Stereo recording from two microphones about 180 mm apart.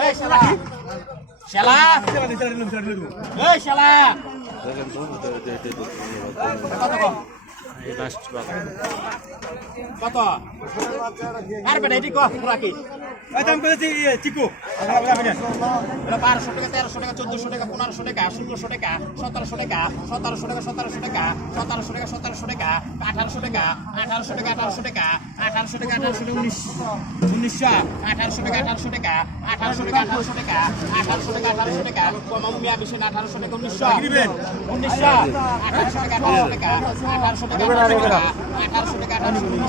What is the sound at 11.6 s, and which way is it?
A man's voice, 30° left (ahead or behind).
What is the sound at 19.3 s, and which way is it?
Speech, 25° left (ahead or behind).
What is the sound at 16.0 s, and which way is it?
A man's voice, 25° left (ahead or behind).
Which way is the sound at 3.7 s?
30° left (ahead or behind).